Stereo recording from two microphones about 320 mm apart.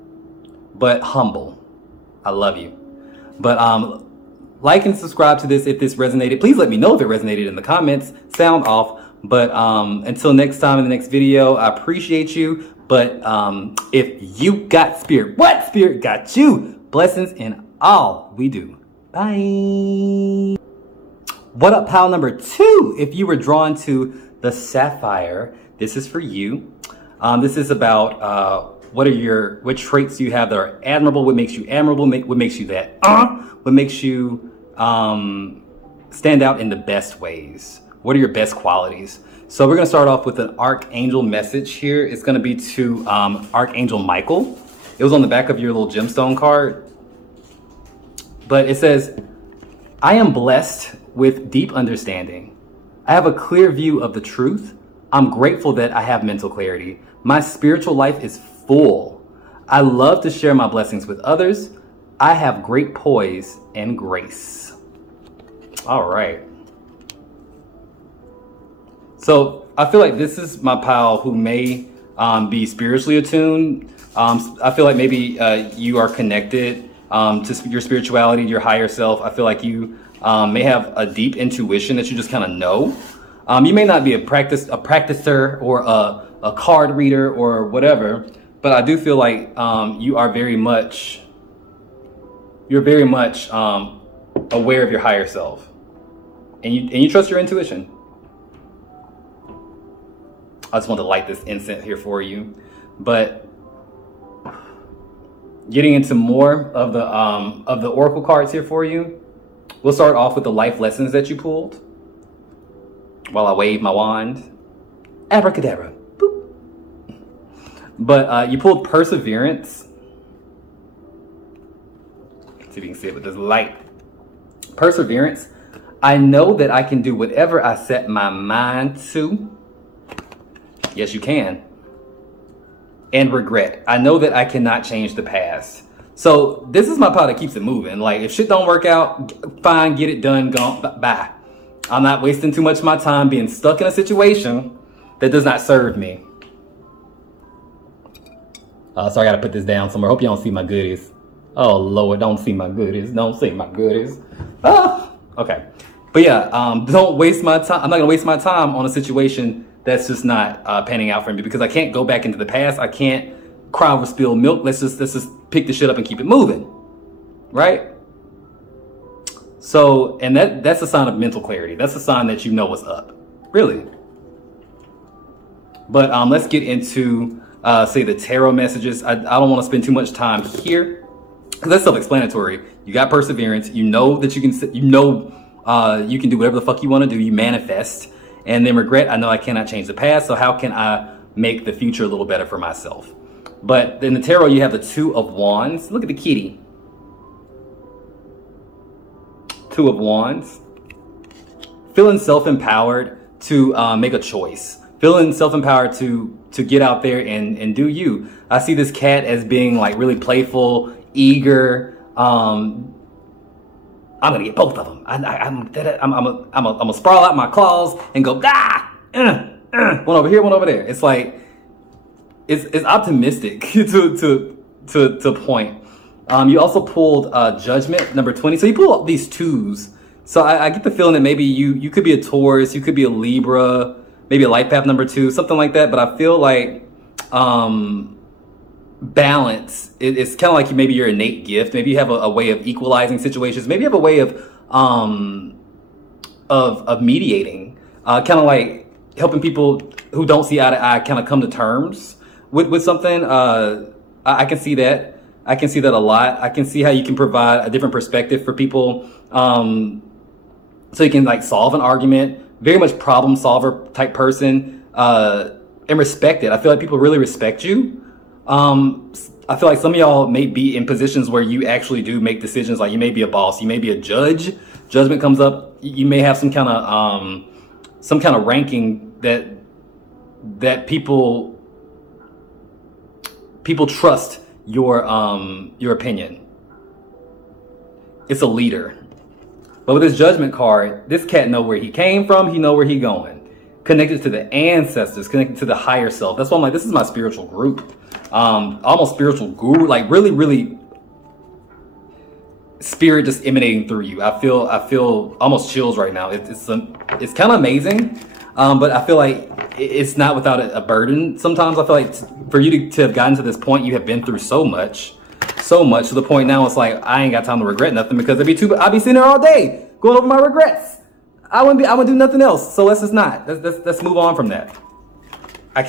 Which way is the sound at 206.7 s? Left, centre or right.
Left.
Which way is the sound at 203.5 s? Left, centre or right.
Centre.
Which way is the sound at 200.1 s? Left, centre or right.
Centre.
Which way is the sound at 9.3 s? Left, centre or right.
Left.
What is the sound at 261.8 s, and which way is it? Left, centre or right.
Speech, left.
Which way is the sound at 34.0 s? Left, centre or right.
Left.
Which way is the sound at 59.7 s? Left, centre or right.
Centre.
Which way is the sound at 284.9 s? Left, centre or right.
Left.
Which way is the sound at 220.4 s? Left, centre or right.
Centre.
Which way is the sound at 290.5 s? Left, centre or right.
Centre.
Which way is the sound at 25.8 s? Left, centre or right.
Left.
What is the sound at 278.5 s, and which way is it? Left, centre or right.
Speech, left.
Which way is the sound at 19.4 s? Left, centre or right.
Centre.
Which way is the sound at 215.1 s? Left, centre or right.
Left.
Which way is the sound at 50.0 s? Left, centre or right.
Centre.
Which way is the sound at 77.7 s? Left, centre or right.
Left.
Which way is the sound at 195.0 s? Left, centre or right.
Centre.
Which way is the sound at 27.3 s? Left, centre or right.
Centre.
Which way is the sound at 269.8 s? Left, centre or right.
Left.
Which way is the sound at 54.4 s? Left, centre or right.
Centre.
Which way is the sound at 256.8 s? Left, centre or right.
Left.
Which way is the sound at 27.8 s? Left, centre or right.
Left.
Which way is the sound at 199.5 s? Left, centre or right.
Centre.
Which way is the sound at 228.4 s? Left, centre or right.
Left.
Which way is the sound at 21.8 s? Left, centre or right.
Centre.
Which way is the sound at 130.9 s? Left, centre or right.
Centre.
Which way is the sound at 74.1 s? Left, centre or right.
Left.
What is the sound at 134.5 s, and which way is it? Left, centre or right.
Speech, centre.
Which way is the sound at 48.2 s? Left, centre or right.
Centre.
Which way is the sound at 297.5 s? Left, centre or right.
Left.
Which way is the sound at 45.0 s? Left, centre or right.
Centre.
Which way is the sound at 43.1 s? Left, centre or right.
Left.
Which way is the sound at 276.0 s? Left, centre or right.
Left.